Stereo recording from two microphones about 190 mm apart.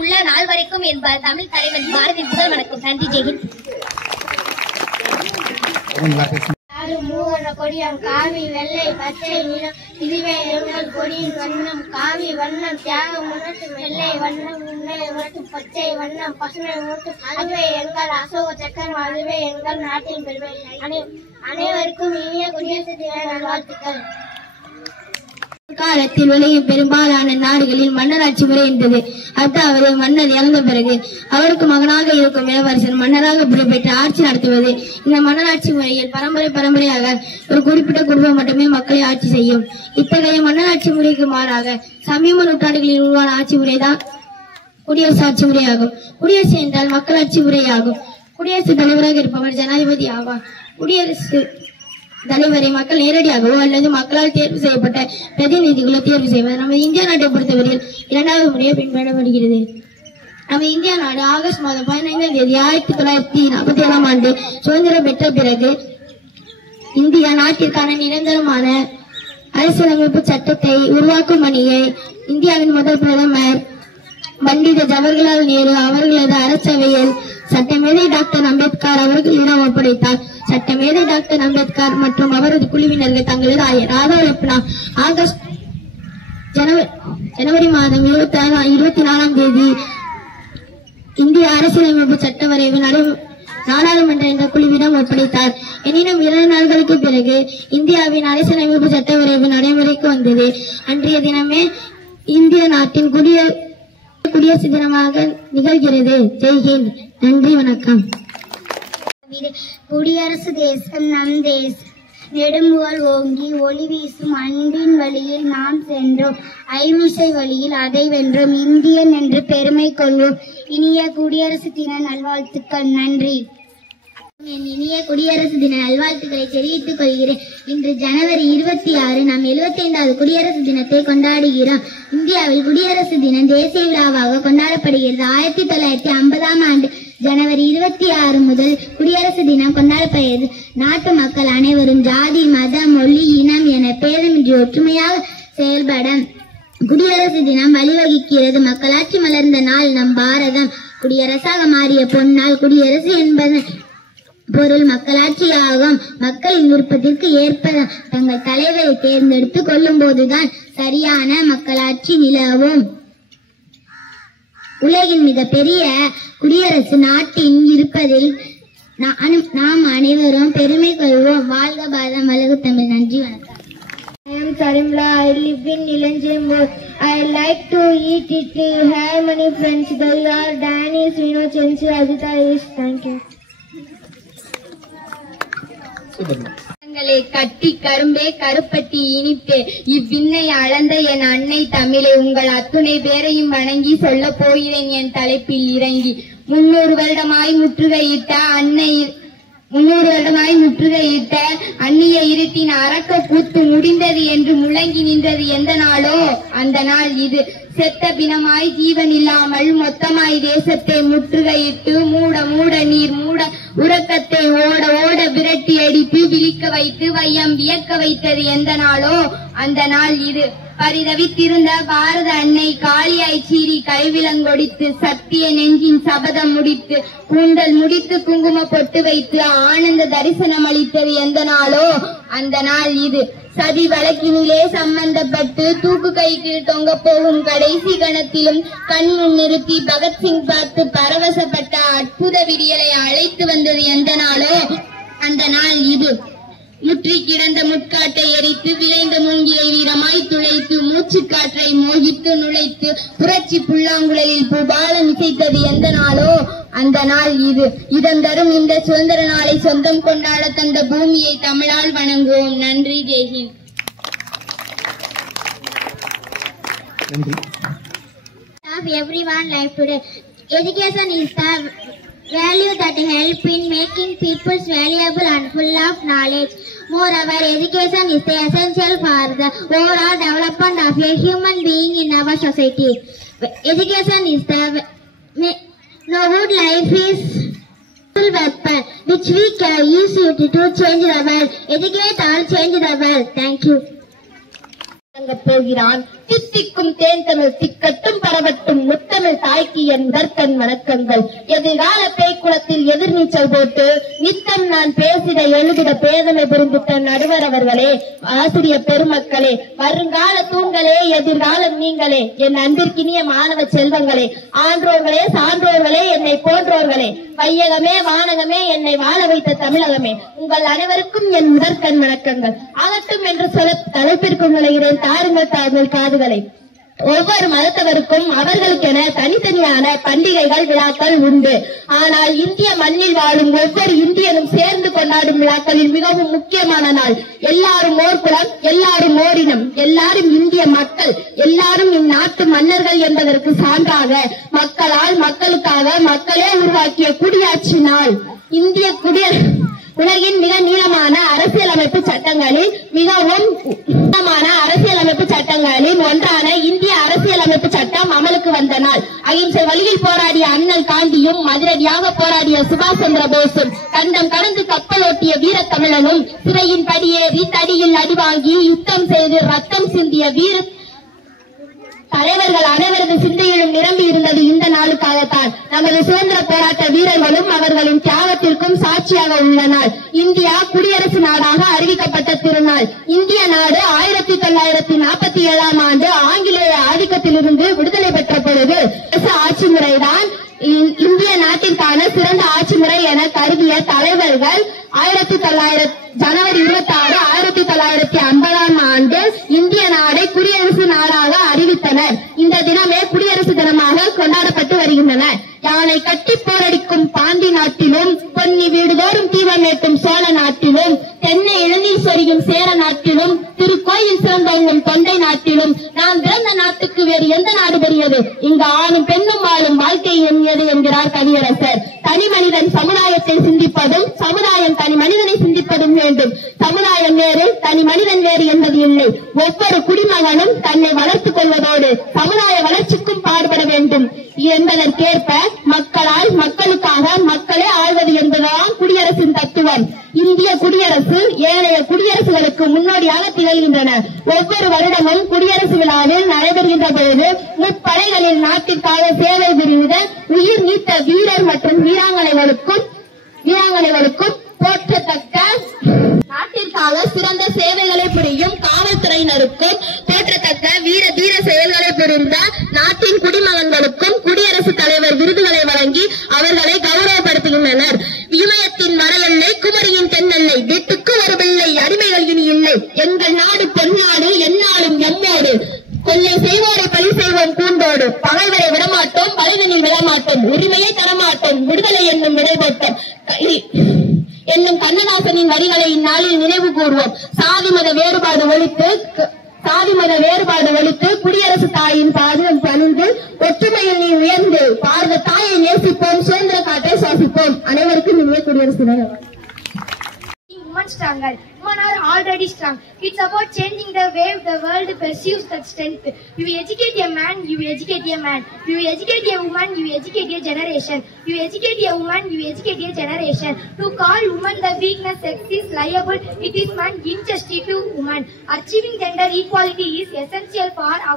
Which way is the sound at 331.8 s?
40° left (ahead or behind).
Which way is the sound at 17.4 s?
55° left (ahead or behind).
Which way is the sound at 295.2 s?
35° left (ahead or behind).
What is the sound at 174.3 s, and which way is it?
Child singing, 40° left (ahead or behind).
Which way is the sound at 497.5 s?
50° left (ahead or behind).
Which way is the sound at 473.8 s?
40° right (ahead or behind).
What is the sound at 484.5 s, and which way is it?
Speech, 30° left (ahead or behind).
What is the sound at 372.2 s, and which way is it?
Speech, 35° left (ahead or behind).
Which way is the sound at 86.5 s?
60° left (ahead or behind).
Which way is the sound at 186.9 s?
50° left (ahead or behind).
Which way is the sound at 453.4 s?
45° left (ahead or behind).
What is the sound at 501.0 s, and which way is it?
A woman's voice, 40° left (ahead or behind).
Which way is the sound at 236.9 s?
20° right (ahead or behind).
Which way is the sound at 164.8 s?
45° left (ahead or behind).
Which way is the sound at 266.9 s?
55° right (ahead or behind).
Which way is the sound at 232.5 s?
Centre (ahead or behind).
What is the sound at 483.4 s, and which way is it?
Music, 35° left (ahead or behind).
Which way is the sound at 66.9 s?
55° left (ahead or behind).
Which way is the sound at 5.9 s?
55° left (ahead or behind).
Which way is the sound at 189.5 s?
45° left (ahead or behind).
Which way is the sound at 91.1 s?
60° left (ahead or behind).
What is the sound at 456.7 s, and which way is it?
Speech, 15° right (ahead or behind).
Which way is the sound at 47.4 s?
60° left (ahead or behind).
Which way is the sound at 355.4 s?
35° left (ahead or behind).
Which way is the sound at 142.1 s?
45° left (ahead or behind).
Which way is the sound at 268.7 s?
55° left (ahead or behind).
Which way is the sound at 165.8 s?
45° left (ahead or behind).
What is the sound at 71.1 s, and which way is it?
Speech, 55° left (ahead or behind).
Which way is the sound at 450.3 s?
40° left (ahead or behind).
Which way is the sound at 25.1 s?
60° left (ahead or behind).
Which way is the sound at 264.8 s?
65° right (ahead or behind).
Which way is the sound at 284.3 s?
55° left (ahead or behind).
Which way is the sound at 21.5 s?
60° left (ahead or behind).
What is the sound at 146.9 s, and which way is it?
A woman's voice, 55° left (ahead or behind).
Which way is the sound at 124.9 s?
45° left (ahead or behind).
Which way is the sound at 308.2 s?
35° left (ahead or behind).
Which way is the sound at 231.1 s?
15° left (ahead or behind).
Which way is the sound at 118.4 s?
45° left (ahead or behind).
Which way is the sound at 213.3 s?
55° left (ahead or behind).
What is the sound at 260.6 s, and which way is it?
A woman's voice, 45° right (ahead or behind).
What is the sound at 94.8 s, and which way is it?
Speech, 60° left (ahead or behind).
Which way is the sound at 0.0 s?
40° left (ahead or behind).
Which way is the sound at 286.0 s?
55° left (ahead or behind).